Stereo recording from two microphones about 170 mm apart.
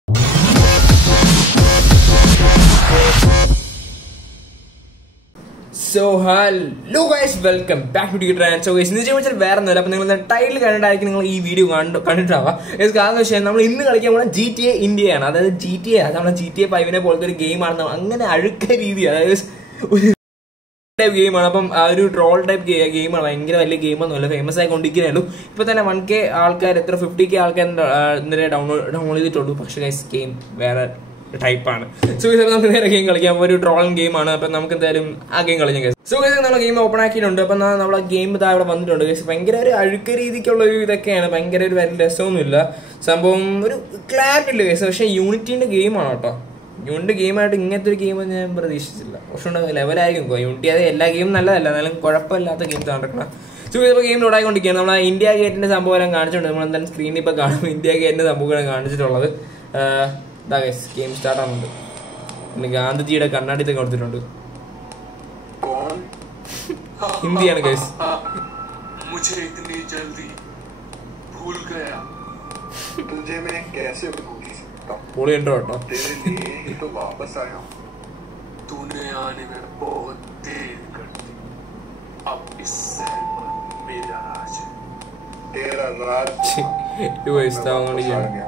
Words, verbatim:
So hello guys, welcome back to Digital Trend. So guys, this is a very nice video. The title of this video is G T A India. G T A G T A five game. Type game troll type game game famous one K fifty K download game type so we have a trolling game on up and game. So we have a game open a game that I want to do. The can some clarity so unity in the game or Unity game at the game and level I can go. Unity game game. So we have a game that I want to get India get in the Sambo and Ganjan screen India get in the Sambo and Ganjan. That is game start on the Gandhi Kannadi the Gordu. Indian guys. मुझे इतनी जल्दी भूल गया तुझे मैं कैसे भूल सकता हूँ पूरे इंट्रो हटो तेरे लिए ही तो वापस आया हूँ तूने आने में बहुत देर कर दी अब इस शहर पर मेरा राज है तेरा राज ये वो इस्तावों ने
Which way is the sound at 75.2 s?
5° right (ahead or behind).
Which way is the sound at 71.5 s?
15° right (ahead or behind).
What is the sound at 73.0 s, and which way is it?
Speech, 15° right (ahead or behind).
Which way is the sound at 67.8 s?
15° right (ahead or behind).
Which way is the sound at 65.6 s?
15° right (ahead or behind).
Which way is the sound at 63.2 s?
Centre (ahead or behind).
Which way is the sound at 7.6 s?
Centre (ahead or behind).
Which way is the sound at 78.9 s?
15° right (ahead or behind).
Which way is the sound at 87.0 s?
Centre (ahead or behind).